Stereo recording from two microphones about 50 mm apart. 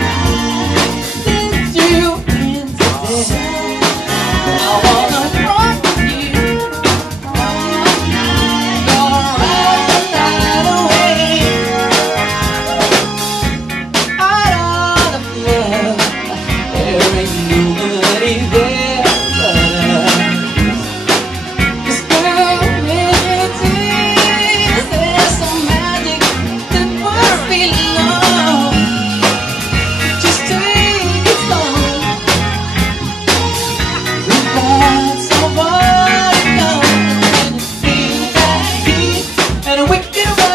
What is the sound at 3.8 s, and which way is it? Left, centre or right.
Music, centre.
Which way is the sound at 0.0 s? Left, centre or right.
Centre.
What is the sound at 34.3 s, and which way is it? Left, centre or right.
Music, centre.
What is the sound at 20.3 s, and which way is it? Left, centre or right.
Music, centre.